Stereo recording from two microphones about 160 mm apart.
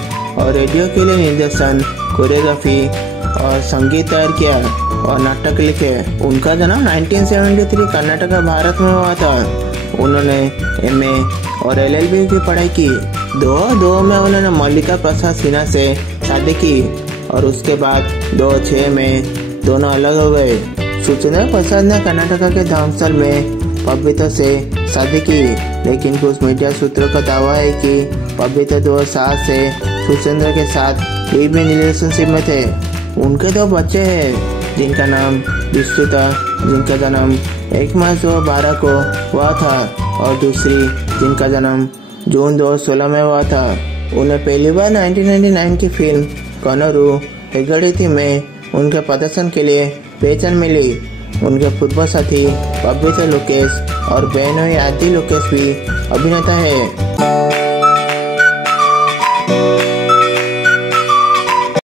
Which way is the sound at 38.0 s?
30° right (ahead or behind).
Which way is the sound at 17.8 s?
40° right (ahead or behind).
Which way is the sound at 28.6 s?
25° right (ahead or behind).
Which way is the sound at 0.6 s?
35° right (ahead or behind).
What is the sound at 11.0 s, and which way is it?
Speech, 35° right (ahead or behind).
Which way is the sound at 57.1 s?
Centre (ahead or behind).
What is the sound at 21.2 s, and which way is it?
Speech, 35° right (ahead or behind).